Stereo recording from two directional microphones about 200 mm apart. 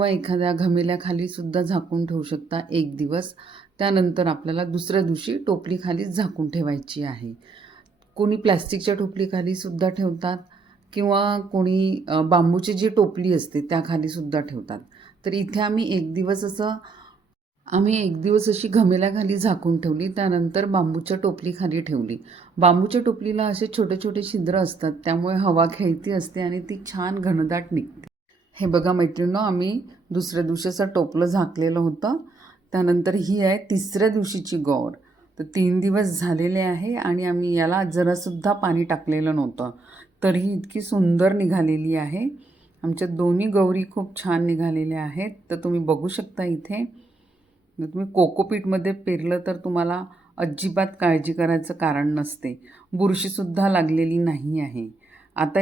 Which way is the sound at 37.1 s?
15° right (ahead or behind).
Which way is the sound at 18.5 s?
30° right (ahead or behind).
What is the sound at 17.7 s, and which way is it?
A woman's voice, 35° right (ahead or behind).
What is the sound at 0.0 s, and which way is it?
Speech, 25° right (ahead or behind).